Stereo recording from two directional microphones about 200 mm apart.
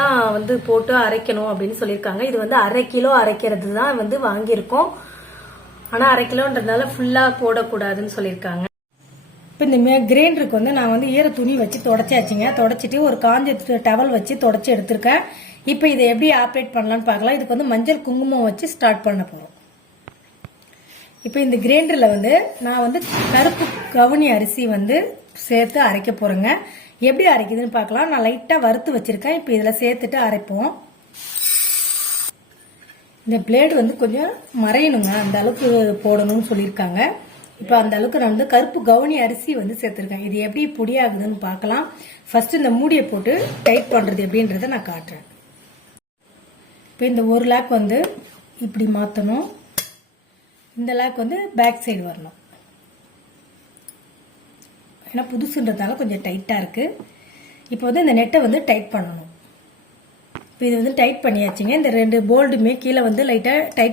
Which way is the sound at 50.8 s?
55° left (ahead or behind).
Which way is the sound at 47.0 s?
55° left (ahead or behind).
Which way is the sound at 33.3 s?
55° left (ahead or behind).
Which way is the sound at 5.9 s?
10° left (ahead or behind).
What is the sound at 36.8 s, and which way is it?
A woman's voice, 55° left (ahead or behind).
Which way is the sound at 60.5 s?
60° left (ahead or behind).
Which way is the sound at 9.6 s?
55° left (ahead or behind).